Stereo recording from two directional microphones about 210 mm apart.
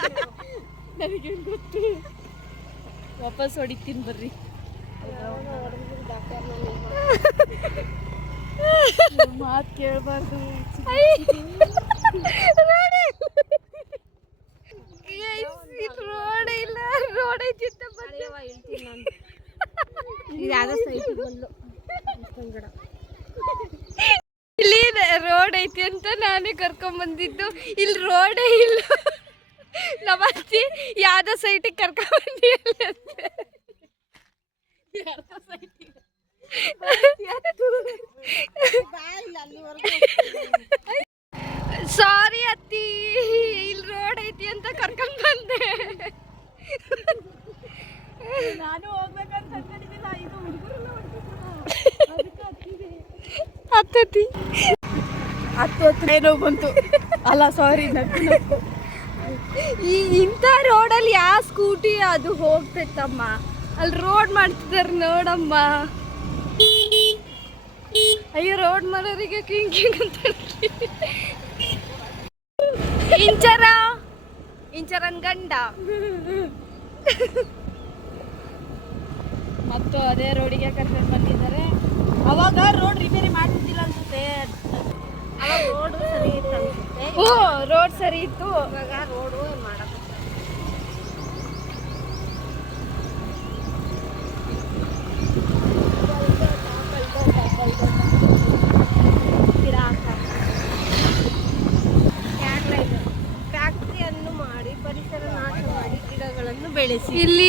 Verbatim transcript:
ನನಗೇನು ಗೊತ್ತು. ವಾಪಸ್ ಹೊಡಿತೀನಿ ಬರ್ರಿ. ಮಾತು ಕೇಳಬಾರ್ದು. ರೋಡ್ ಇಲ್ಲ, ರೋಡ್ ಐತಿತ್ತ ಬರ್ಲೇವಾ ಹೇಳ್ತೀನಿ ನಾನು. ಯಾವ್ದೋ ಸೈಟ್ ಬಂದ್ಲು ಕನ್ನಡ. ಇಲ್ಲಿ ರೋಡ್ ಐತಿ ಅಂತ ನಾನೇ ಕರ್ಕೊಂಡ್ ಬಂದಿದ್ದು. ಇಲ್ಲಿ ರೋಡೇ ಇಲ್ಲ. ನಮ್ಮ ಅಜ್ಜಿ ಯಾವ್ದೋ ಸೈಟಿಗೆ ಕರ್ಕೊಂಡ್ ಬಂದಿಲ್ಲ ಅಂತೆ. ಸಾರಿ ಅತ್ತಿ, ಇಲ್ಲಿ ರೋಡ್ ಐತಿ ಅಂತ ಕರ್ಕೊಂಡ್ ಬಂದೆ. ನಾನು ಹೋಗ್ಬೇಕಂತ ಅನ್ಕೊಂಡಿದ್ದಿಲ್ಲ. ಇದು ಹುಡುಗರೆಲ್ಲ ಹತ್ತತಿ ಹತ್ತು ಹತ್ತು ಏನೋ ಬಂತು ಅಲ್ಲ. ಸಾರಿ ನಕ್ಕು ನಕ್ಕು. ಈ ಇಂಥ ರೋಡಲ್ಲಿ ಯಾವ ಸ್ಕೂಟಿ ಅದು ಹೋಗ್ತೈತಮ್ಮ. ಅಲ್ಲಿ ರೋಡ್ ಮಾಡ್ತಿದ್ದಾರೆ ನೋಡಮ್ಮ. ಅಯ್ಯೋ ರೋಡ್ ಮಾಡೋರಿಗೆ ಕಿಂಗ್ ಕಿಂಗ್ ಅಂತ ಇಂಚರ ಇಂಚರನ್ ಗಂಡ. ಮತ್ತು ಅದೇ ರೋಡಿಗೆ ಕರ್ಕೊಂಡು ಬಂದಿದ್ದಾರೆ. ಅವಾಗ ರೋಡ್ ರಿಪೇರಿ ಮಾಡ್ತಿದ್ದಿಲ್ಲ ಅನ್ಸುತ್ತೆ. ಅವಾಗ ರೋಡ್ ಸರಿ ಇತ್ತು ಅನ್ಸುತ್ತೆ. ಓ ರೋಡ್ ಸರಿ ಇತ್ತು. ಇವಾಗ ರೋಡು ಮಾಡಕ್ಕೆ ಫ್ಯಾಕ್ಟ್ರಿಯನ್ನು ಮಾಡಿ ಪರಿಸರ ನಾಶ ಮಾಡಿ ಗಿಡಗಳನ್ನು ಬೆಳೆಸಿ ಇಲ್ಲಿ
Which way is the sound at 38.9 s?
45° left (ahead or behind).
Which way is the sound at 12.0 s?
5° right (ahead or behind).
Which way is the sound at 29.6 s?
Centre (ahead or behind).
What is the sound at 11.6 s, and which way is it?
Chicken, 5° right (ahead or behind).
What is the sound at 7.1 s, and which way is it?
Speech, 60° left (ahead or behind).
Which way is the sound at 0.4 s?
45° left (ahead or behind).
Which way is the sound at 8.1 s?
35° right (ahead or behind).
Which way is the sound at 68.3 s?
5° right (ahead or behind).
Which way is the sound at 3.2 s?
50° left (ahead or behind).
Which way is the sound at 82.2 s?
30° left (ahead or behind).